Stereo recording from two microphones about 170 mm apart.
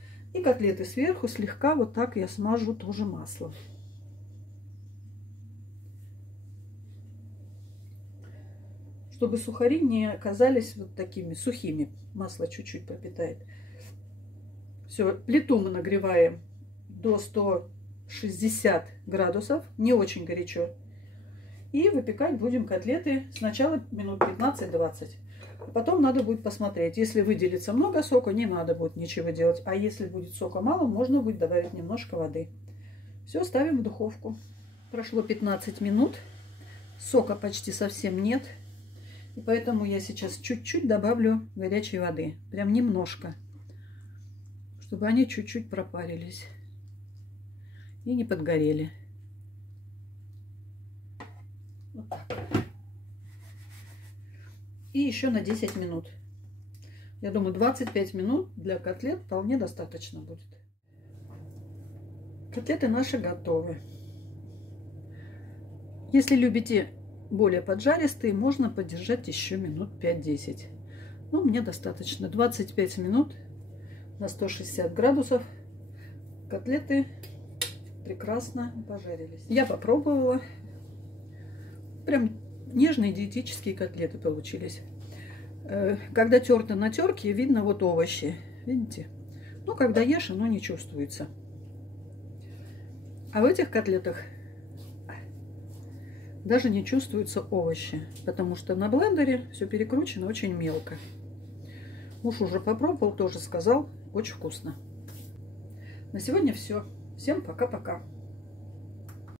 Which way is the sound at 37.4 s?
80° left.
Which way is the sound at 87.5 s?
80° left.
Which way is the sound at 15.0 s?
65° left (ahead or behind).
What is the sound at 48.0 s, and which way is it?
Speech, 90° left.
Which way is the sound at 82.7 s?
75° left (ahead or behind).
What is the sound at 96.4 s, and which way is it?
Speech, 60° left (ahead or behind).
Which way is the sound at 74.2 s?
50° left (ahead or behind).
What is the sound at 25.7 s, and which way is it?
Speech, 60° left (ahead or behind).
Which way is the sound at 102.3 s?
60° left (ahead or behind).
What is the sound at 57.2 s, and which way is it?
Speech, 60° left (ahead or behind).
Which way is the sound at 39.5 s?
65° left (ahead or behind).